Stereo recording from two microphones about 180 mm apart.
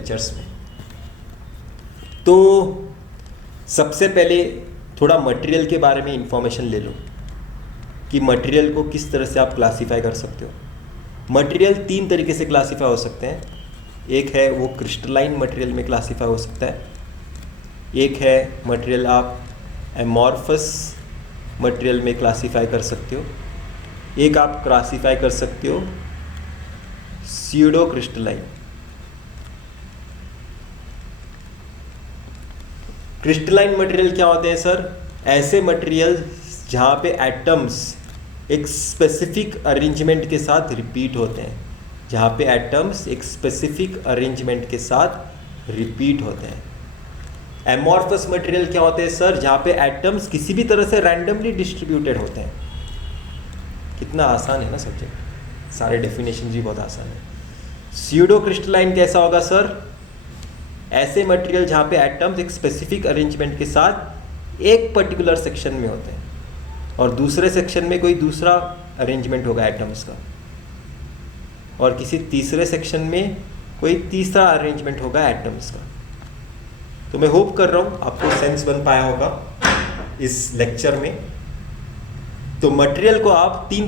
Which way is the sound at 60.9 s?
40° left (ahead or behind).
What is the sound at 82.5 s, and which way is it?
A man's voice, 45° left (ahead or behind).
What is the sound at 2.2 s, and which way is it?
A man's voice, 40° left (ahead or behind).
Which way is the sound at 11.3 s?
40° left (ahead or behind).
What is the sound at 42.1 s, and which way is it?
A man's voice, 40° left (ahead or behind).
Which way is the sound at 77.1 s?
40° left (ahead or behind).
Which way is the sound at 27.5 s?
40° left (ahead or behind).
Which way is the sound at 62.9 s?
45° left (ahead or behind).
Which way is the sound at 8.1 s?
40° left (ahead or behind).